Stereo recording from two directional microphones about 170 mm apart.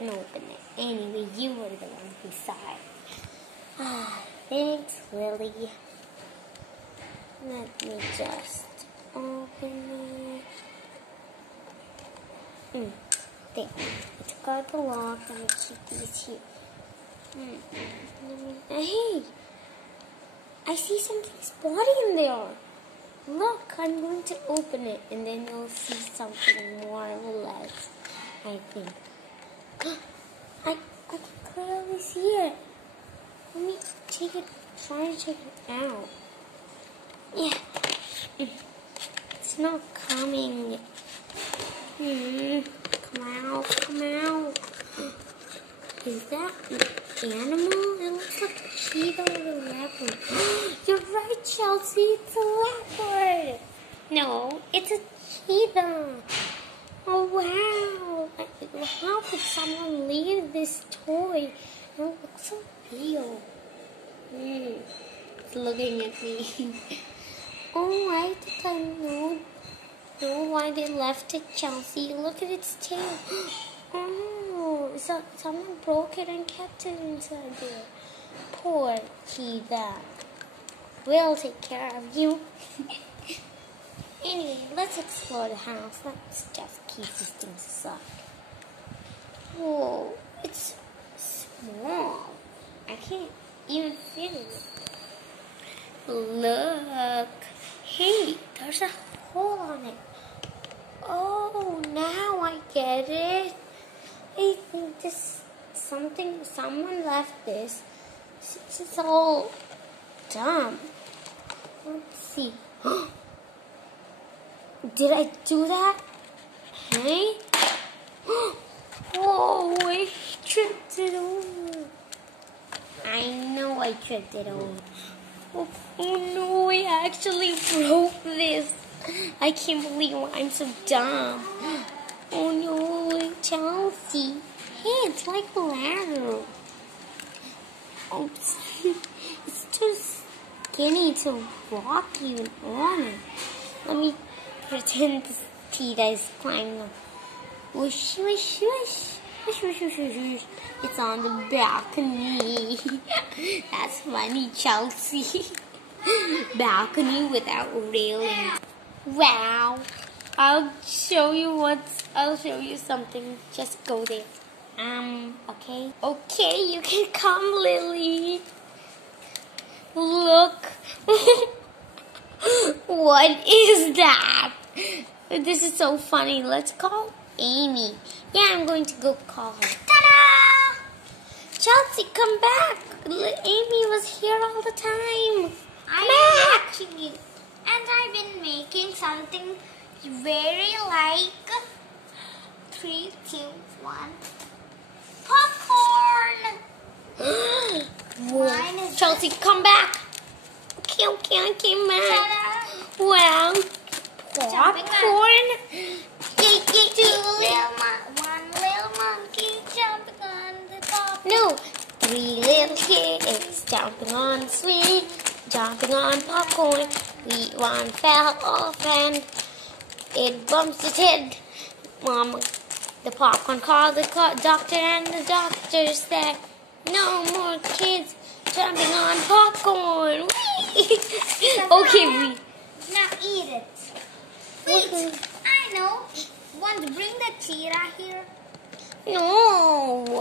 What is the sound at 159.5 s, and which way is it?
Speech, 35° right (ahead or behind).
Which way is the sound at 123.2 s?
10° left (ahead or behind).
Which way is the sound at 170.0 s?
Centre (ahead or behind).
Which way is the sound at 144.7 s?
10° left (ahead or behind).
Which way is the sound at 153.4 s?
Centre (ahead or behind).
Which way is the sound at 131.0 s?
Centre (ahead or behind).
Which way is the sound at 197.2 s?
Centre (ahead or behind).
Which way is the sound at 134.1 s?
5° left (ahead or behind).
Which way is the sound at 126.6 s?
5° left (ahead or behind).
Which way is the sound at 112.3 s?
10° left (ahead or behind).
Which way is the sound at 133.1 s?
5° left (ahead or behind).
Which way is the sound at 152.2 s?
10° left (ahead or behind).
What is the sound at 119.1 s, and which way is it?
Speech, centre (ahead or behind).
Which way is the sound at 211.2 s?
5° left (ahead or behind).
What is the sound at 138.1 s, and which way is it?
Speech, 10° left (ahead or behind).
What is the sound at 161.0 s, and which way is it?
A child's voice, 5° right (ahead or behind).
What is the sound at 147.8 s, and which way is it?
Speech, 10° left (ahead or behind).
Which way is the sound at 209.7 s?
40° right (ahead or behind).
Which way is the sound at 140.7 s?
15° left (ahead or behind).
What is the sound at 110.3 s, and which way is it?
A woman's voice, 20° left (ahead or behind).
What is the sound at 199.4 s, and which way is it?
Child singing, centre (ahead or behind).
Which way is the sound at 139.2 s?
15° left (ahead or behind).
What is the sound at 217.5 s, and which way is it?
A child's voice, 5° left (ahead or behind).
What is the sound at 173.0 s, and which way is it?
A child's voice, centre (ahead or behind).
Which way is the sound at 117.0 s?
5° right (ahead or behind).